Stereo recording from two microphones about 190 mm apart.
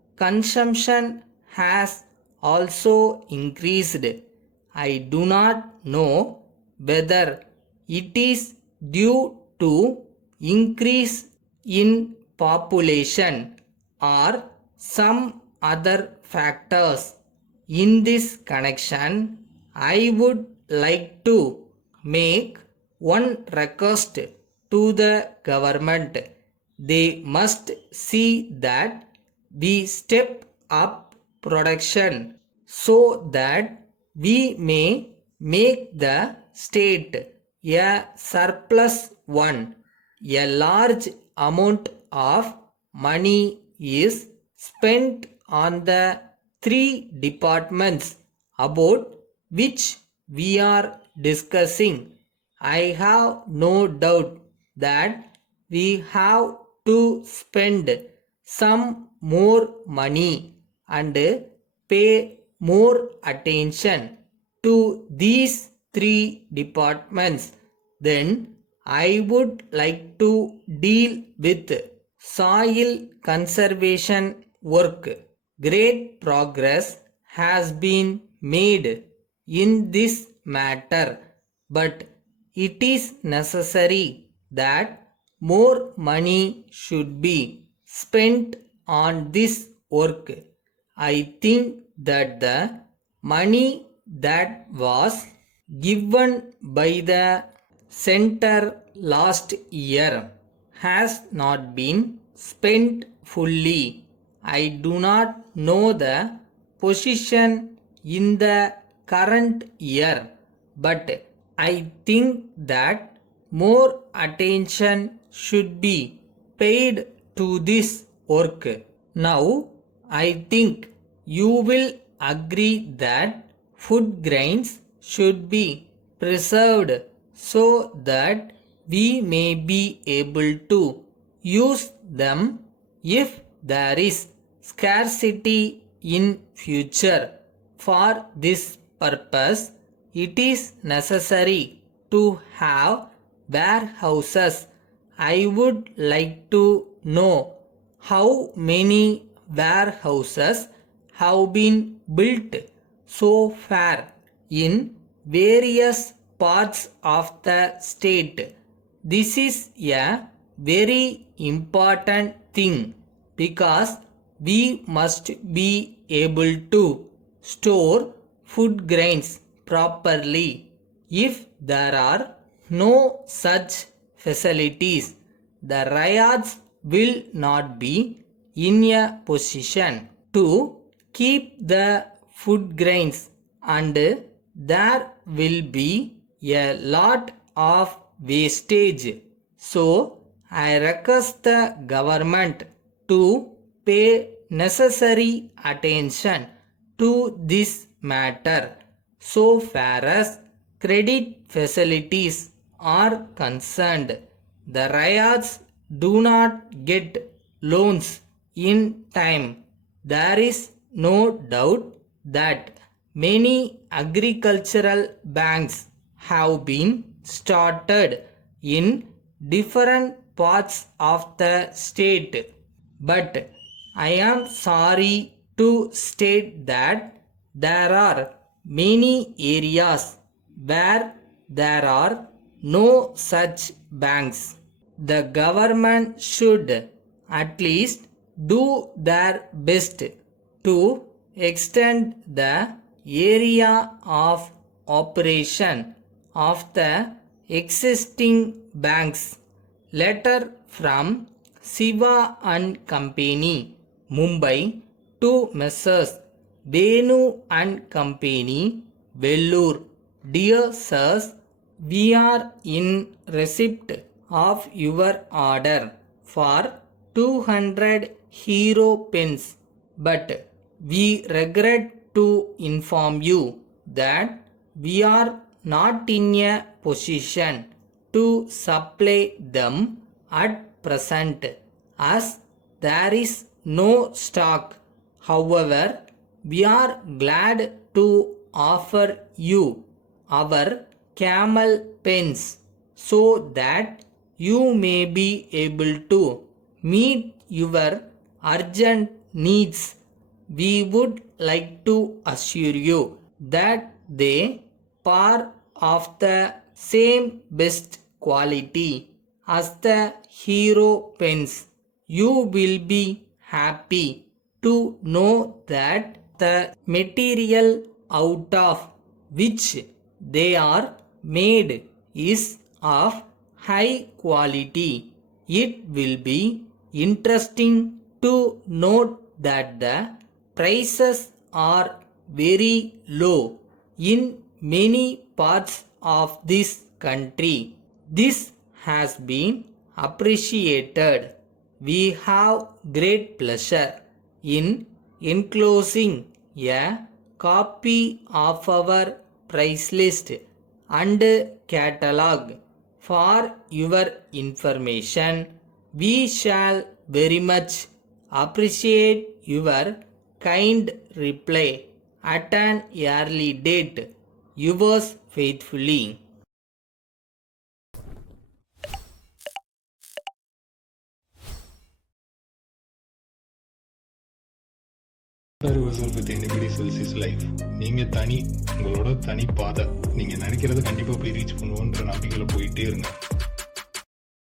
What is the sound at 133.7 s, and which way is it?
Mantra, 60° right (ahead or behind).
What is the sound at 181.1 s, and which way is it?
Speech, 60° right (ahead or behind).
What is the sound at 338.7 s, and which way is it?
A woman's voice, 55° right (ahead or behind).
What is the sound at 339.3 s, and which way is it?
Speech, 55° right (ahead or behind).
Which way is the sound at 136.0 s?
55° right (ahead or behind).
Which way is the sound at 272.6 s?
50° right (ahead or behind).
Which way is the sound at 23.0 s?
55° right (ahead or behind).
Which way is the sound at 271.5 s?
50° right (ahead or behind).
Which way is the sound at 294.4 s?
50° right (ahead or behind).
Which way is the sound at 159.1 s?
55° right (ahead or behind).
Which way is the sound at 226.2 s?
60° right (ahead or behind).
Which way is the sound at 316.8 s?
50° right (ahead or behind).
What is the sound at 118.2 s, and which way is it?
Mantra, 55° right (ahead or behind).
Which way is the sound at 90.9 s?
55° right (ahead or behind).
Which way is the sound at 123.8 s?
55° right (ahead or behind).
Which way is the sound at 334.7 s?
55° right (ahead or behind).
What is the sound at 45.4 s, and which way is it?
Speech, 55° right (ahead or behind).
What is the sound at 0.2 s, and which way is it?
A woman's voice, 50° right (ahead or behind).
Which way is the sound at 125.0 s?
55° right (ahead or behind).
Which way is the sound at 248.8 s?
55° right (ahead or behind).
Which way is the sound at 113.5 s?
50° right (ahead or behind).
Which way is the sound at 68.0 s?
55° right (ahead or behind).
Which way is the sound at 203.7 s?
60° right (ahead or behind).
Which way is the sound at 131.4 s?
50° right (ahead or behind).